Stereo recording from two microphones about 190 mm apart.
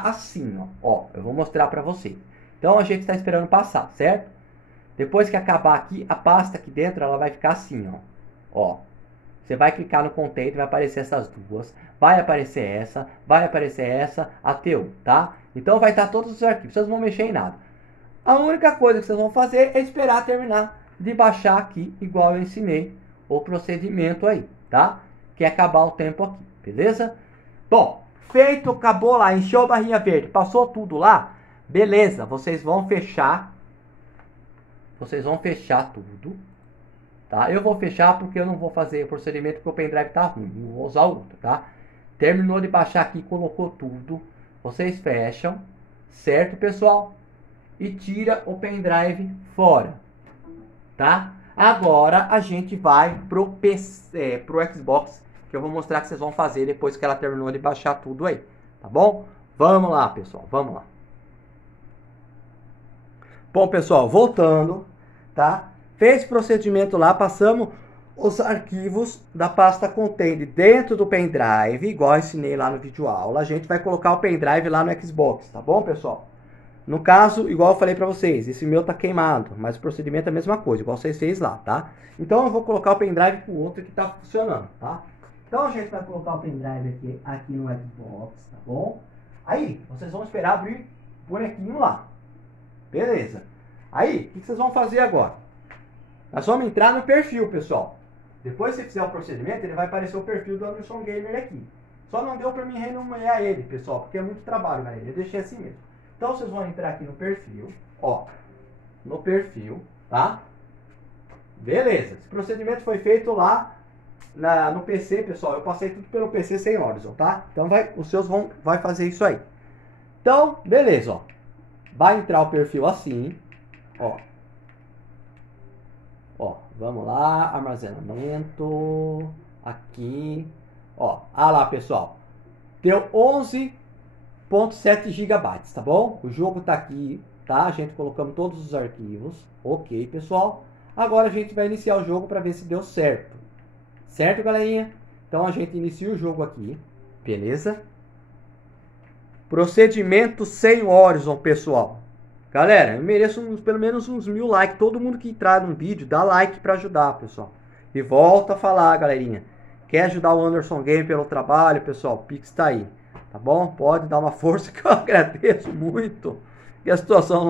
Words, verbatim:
assim, ó. Ó, eu vou mostrar para você. Então a gente está esperando passar, certo? Depois que acabar aqui, a pasta aqui dentro, ela vai ficar assim, ó. Ó. Você vai clicar no container, vai aparecer essas duas, vai aparecer essa, vai aparecer essa, até um, tá? Então vai estar todos os arquivos, vocês não vão mexer em nada. A única coisa que vocês vão fazer é esperar terminar de baixar aqui, igual eu ensinei o procedimento aí, tá? Que é acabar o tempo aqui, beleza? Bom, feito, acabou lá, encheu a barrinha verde, passou tudo lá, beleza, vocês vão fechar, vocês vão fechar tudo. Tá? Eu vou fechar porque eu não vou fazer o procedimento porque o pendrive está ruim. Não vou usar outro, tá? Terminou de baixar aqui, colocou tudo. Vocês fecham, certo, pessoal? E tira o pendrive fora, tá? Agora a gente vai pro, P C, é, pro Xbox, que eu vou mostrar que vocês vão fazer depois que ela terminou de baixar tudo aí, tá bom? Vamos lá, pessoal, vamos lá. Bom, pessoal, voltando, tá? Fez procedimento lá, passamos os arquivos da pasta container dentro do pendrive, igual eu ensinei lá no vídeo aula. A gente vai colocar o pendrive lá no Xbox, tá bom, pessoal? No caso, igual eu falei pra vocês, esse meu tá queimado, mas o procedimento é a mesma coisa, igual vocês fez lá, tá? Então eu vou colocar o pendrive pro outro que tá funcionando, tá? Então a gente vai colocar o pendrive aqui, aqui no Xbox, tá bom? Aí, vocês vão esperar abrir o bonequinho lá. Beleza. Aí, o que vocês vão fazer agora? Nós vamos entrar no perfil, pessoal. Depois que você fizer o procedimento, ele vai aparecer o perfil do Anderson Gamer aqui. Só não deu para mim renomear ele, pessoal, porque é muito trabalho, galera. Eu deixei assim mesmo. Então, vocês vão entrar aqui no perfil, ó. No perfil, tá? Beleza. Esse procedimento foi feito lá na, no P C, pessoal. Eu passei tudo pelo P C sem Horizon, tá? Então, vai, os seus vão vai fazer isso aí. Então, beleza, ó. Vai entrar o perfil assim, ó. Ó, vamos lá, armazenamento, aqui, ó, ah lá, pessoal, deu onze vírgula sete gigabytes, tá bom? O jogo tá aqui, tá? A gente colocamos todos os arquivos, ok, pessoal? Agora a gente vai iniciar o jogo para ver se deu certo, certo, galerinha? Então a gente inicia o jogo aqui, beleza? Procedimento sem Horizon, pessoal. Galera, eu mereço uns, pelo menos uns mil likes. Todo mundo que entrar no vídeo, dá like para ajudar, pessoal. E volta a falar, galerinha. Quer ajudar o Anderson Game pelo trabalho, pessoal? O Pix tá aí, tá bom? Pode dar uma força que eu agradeço muito. E a situação não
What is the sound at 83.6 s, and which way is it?
Speech, 55° right (ahead or behind).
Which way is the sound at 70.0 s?
10° left (ahead or behind).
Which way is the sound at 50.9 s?
45° right (ahead or behind).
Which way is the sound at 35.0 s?
55° right (ahead or behind).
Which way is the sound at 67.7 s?
20° right (ahead or behind).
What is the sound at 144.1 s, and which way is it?
Speech, 30° right (ahead or behind).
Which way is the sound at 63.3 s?
Centre (ahead or behind).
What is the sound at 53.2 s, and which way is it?
Speech, centre (ahead or behind).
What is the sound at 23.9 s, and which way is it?
Speech, 45° right (ahead or behind).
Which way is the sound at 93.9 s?
10° left (ahead or behind).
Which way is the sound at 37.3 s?
55° right (ahead or behind).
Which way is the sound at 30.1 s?
10° right (ahead or behind).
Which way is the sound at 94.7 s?
60° right (ahead or behind).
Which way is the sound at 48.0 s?
55° right (ahead or behind).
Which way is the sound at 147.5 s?
10° right (ahead or behind).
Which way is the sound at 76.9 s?
5° left (ahead or behind).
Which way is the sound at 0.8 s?
55° right (ahead or behind).